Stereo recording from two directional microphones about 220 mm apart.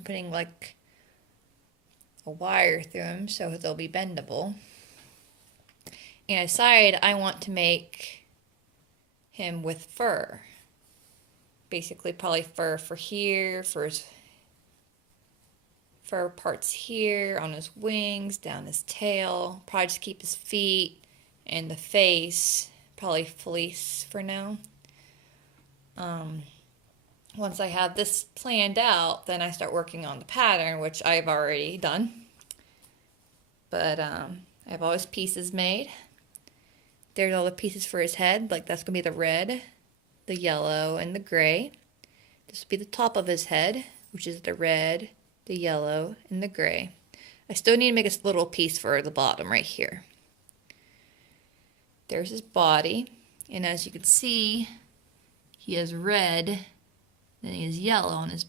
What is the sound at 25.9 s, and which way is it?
Speech, 25° right (ahead or behind).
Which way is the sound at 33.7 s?
25° right (ahead or behind).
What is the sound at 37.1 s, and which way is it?
A woman's voice, 25° right (ahead or behind).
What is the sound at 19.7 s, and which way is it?
A woman's voice, 20° right (ahead or behind).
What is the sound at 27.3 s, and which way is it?
A woman's voice, 25° right (ahead or behind).